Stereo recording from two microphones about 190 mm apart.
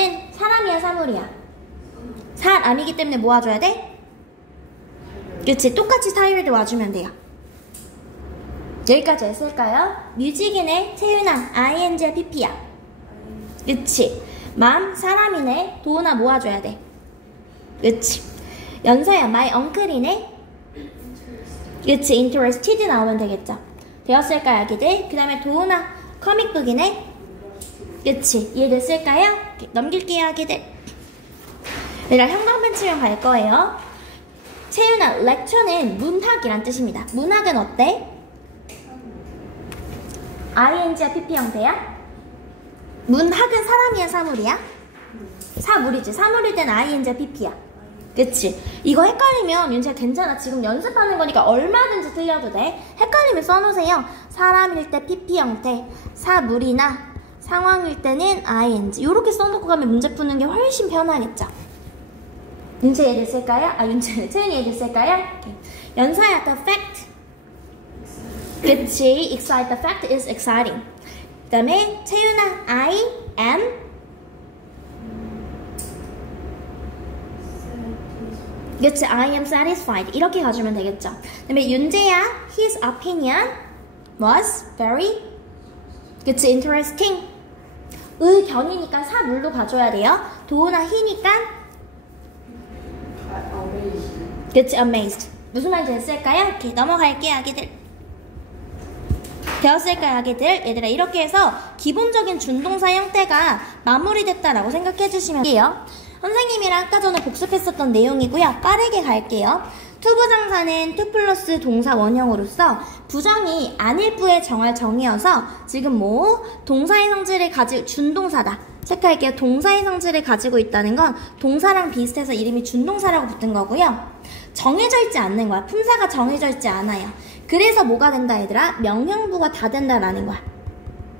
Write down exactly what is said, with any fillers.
사람이야 사물이야? 살 아니기 때문에 뭐 와줘야 돼? 그치, 똑같이 타이밍을 와주면 돼요. 여기까지 했을까요? 뮤직이네 채윤아 아이엔지야 피피야. 그치. 맘 사람이네 도훈아 뭐 와줘야 돼? 그치. 연서야 my uncle이네. 그치. interested 나오면 되겠죠. 되었을까요 아기들? 그 다음에 도훈아 커믹북이네. 그치. 이해됐을까요? 넘길게요 아기들. 얘들아 형광펜 치면 갈 거예요. 채윤아 렉처는 문학이란 뜻입니다. 문학은 어때? 아이엔지야 피피 형태야? 문학은 사람이야 사물이야? 사물이지. 사물일 때는 아이엔지야 피피야. 그치? 이거 헷갈리면 윤지야 괜찮아. 지금 연습하는 거니까 얼마든지 틀려도 돼. 헷갈리면 써놓으세요. 사람일 때 피피 형태, 사물이나 상황일 때는 아이엔지. 요렇게 써놓고 가면 문제 푸는 게 훨씬 편하겠죠? 윤지 이해됐을까요? 아 윤지, 채윤이 이해됐을까요? 연서야 the fact. 그치? Excite. The fact is exciting. 그 다음에 채윤아 I am 그치? I am satisfied. 이렇게 가주면 되겠죠. 그 다음에 윤재야 his opinion was very 그치? interesting. 의견이니까 사물로 가줘야 돼요. 도훈아 he니까 그치? amazed. 무슨 말인지 됐을까요? 이렇게 넘어갈게요 아기들. 되었을까요 아기들? 얘들아 이렇게 해서 기본적인 준동사 형태가 마무리됐다라고 생각해 주시면 돼요. 선생님이랑 아까 전에 복습했었던 내용이고요. 빠르게 갈게요. 투부정사는 투 플러스 동사 원형으로서 부정이 아닐부의 정할 정의여서 지금 뭐 동사의 성질을 가지고 준동사다. 체크할게요. 동사의 성질을 가지고 있다는 건 동사랑 비슷해서 이름이 준동사라고 붙은 거고요. 정해져 있지 않는 거야. 품사가 정해져 있지 않아요. 그래서 뭐가 된다 얘들아? 명령부가 다 된다라는 거야.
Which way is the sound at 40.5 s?
65° right (ahead or behind).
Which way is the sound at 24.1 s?
35° right (ahead or behind).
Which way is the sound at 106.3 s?
35° right (ahead or behind).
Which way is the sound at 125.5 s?
30° right (ahead or behind).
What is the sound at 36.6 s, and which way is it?
A woman's voice, 65° right (ahead or behind).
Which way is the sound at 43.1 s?
40° right (ahead or behind).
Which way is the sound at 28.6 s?
70° right (ahead or behind).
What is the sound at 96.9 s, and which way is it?
A woman's voice, 65° right (ahead or behind).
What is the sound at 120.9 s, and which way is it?
A woman's voice, 60° right (ahead or behind).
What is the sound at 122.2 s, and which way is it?
A woman's voice, 35° right (ahead or behind).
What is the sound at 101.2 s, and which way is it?
A woman's voice, 35° right (ahead or behind).